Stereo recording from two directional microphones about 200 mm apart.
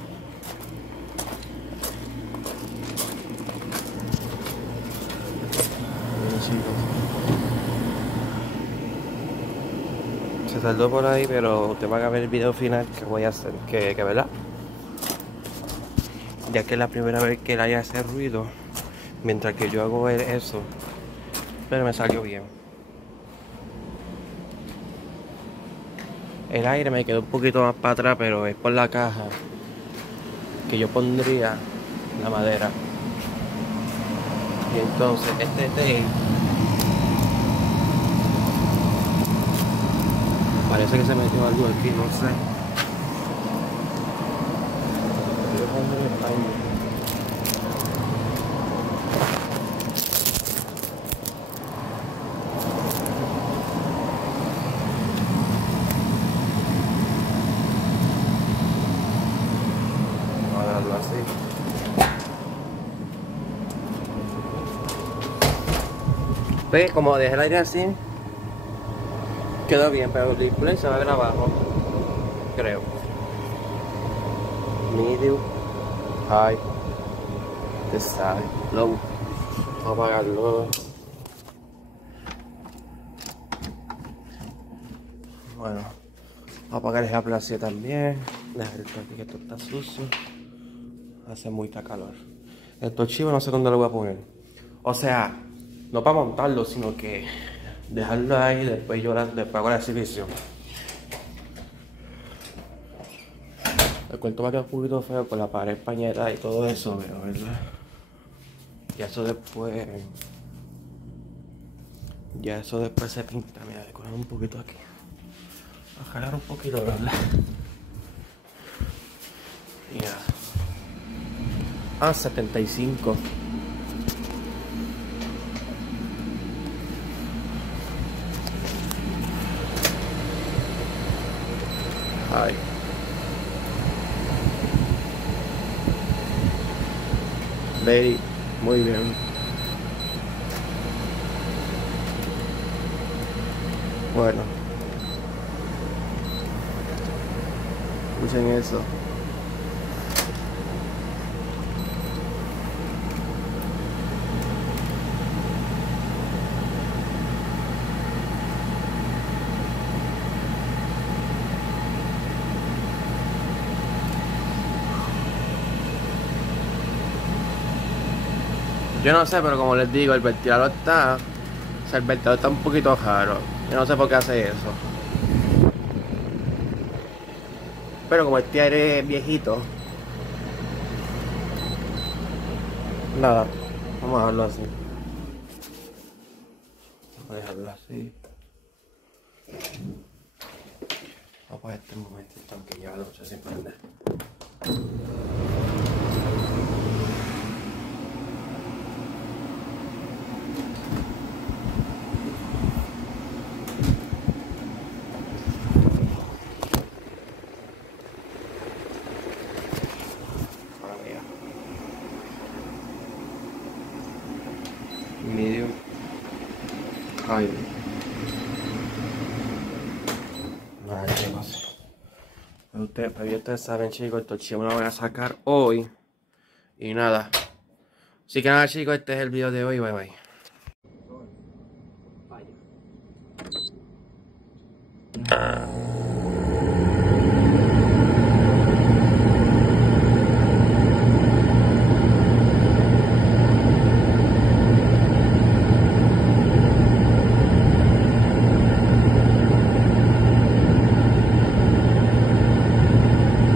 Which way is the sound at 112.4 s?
5° left (ahead or behind).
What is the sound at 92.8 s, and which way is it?
Speech, 20° right (ahead or behind).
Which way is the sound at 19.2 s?
5° right (ahead or behind).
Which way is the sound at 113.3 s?
10° right (ahead or behind).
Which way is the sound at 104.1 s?
25° right (ahead or behind).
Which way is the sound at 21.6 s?
5° right (ahead or behind).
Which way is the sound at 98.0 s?
20° right (ahead or behind).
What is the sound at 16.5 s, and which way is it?
Speech, 5° right (ahead or behind).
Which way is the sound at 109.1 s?
Centre (ahead or behind).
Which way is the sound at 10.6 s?
5° right (ahead or behind).